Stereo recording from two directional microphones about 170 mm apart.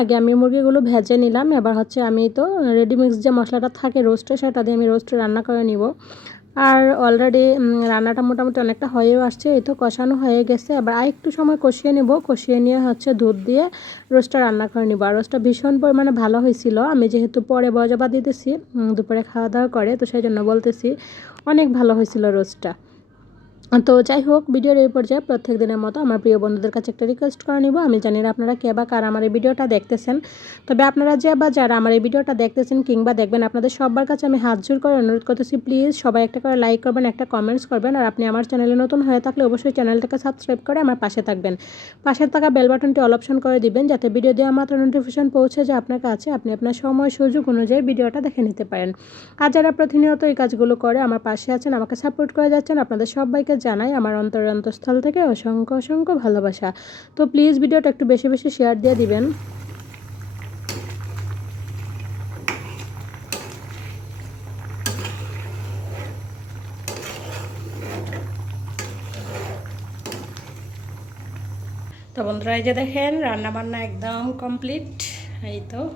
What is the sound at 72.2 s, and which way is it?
A woman's voice, 10° right (ahead or behind).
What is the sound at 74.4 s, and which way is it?
A woman's voice, 10° right (ahead or behind).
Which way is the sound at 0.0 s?
20° left (ahead or behind).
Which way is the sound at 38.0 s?
20° left (ahead or behind).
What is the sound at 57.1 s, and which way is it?
Speech, 20° left (ahead or behind).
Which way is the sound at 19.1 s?
20° left (ahead or behind).